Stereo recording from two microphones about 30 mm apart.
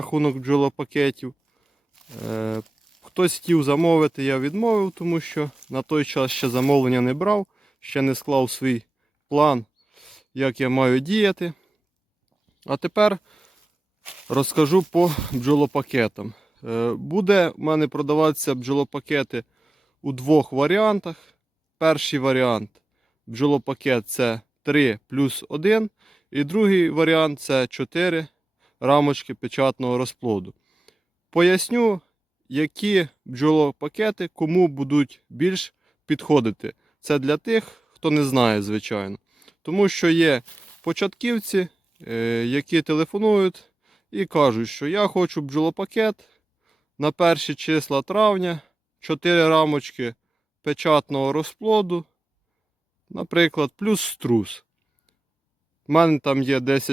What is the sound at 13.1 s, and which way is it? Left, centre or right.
Speech, centre.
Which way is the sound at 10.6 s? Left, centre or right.
Centre.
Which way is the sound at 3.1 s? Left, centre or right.
Left.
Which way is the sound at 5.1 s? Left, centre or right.
Left.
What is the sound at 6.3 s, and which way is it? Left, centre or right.
Speech, centre.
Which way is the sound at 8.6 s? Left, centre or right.
Centre.